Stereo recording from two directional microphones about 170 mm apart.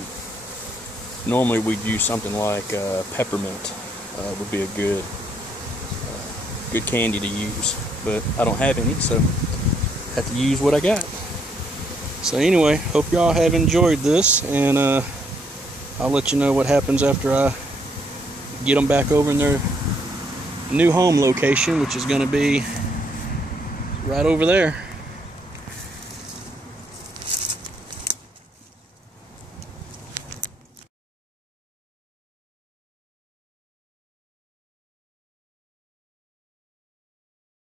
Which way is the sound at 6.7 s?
10° left (ahead or behind).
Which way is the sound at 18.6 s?
5° right (ahead or behind).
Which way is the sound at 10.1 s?
Centre (ahead or behind).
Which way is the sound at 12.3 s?
5° right (ahead or behind).